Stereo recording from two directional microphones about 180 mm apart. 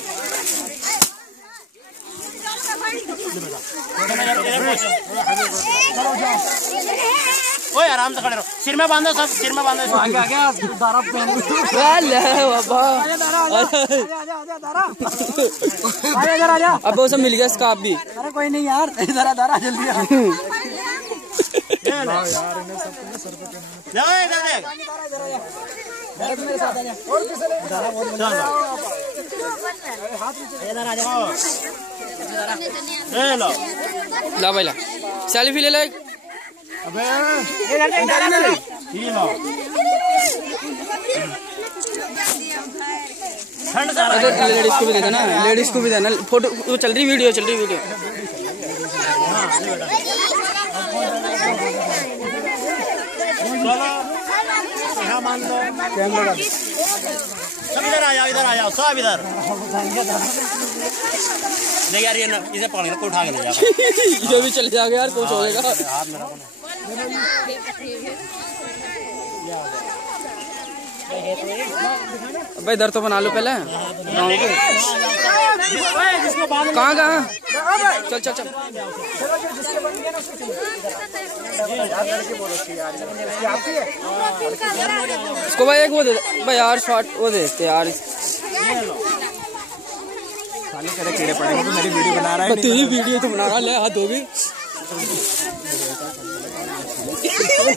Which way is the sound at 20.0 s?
10° right (ahead or behind).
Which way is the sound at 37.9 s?
65° left (ahead or behind).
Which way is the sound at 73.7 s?
50° left (ahead or behind).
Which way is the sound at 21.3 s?
35° right (ahead or behind).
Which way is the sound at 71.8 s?
30° left (ahead or behind).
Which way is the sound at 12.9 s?
25° right (ahead or behind).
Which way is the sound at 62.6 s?
30° right (ahead or behind).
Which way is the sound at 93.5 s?
35° right (ahead or behind).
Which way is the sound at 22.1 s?
25° right (ahead or behind).